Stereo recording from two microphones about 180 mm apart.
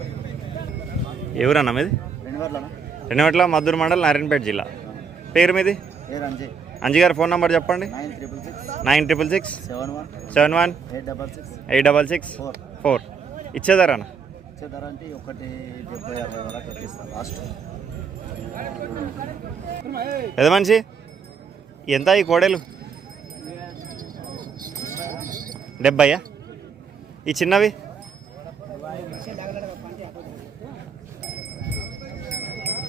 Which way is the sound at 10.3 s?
5° left (ahead or behind).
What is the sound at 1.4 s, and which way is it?
A man's voice, centre (ahead or behind).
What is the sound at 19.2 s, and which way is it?
Speech, 45° right (ahead or behind).